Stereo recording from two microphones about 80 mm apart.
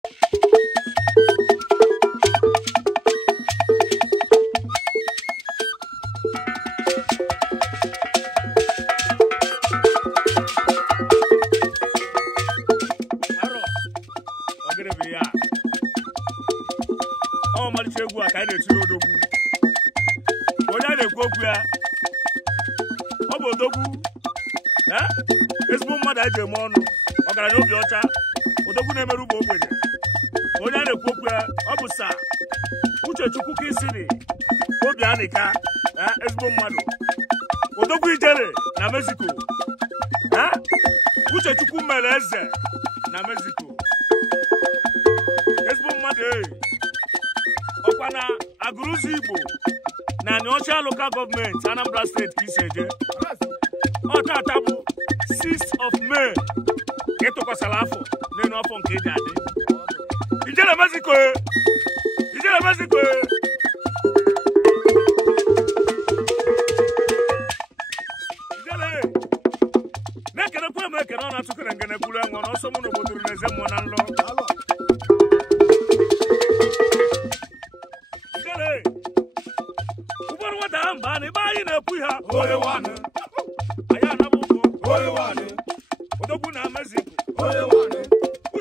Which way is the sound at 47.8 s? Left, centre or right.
Centre.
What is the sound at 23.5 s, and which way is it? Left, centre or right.
Speech, centre.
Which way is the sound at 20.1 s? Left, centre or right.
Centre.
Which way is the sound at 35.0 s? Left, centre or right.
Centre.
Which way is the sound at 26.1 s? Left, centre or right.
Left.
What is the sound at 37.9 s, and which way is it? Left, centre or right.
Speech, left.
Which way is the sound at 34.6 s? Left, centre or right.
Centre.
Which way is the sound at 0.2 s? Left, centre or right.
Centre.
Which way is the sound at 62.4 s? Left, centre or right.
Centre.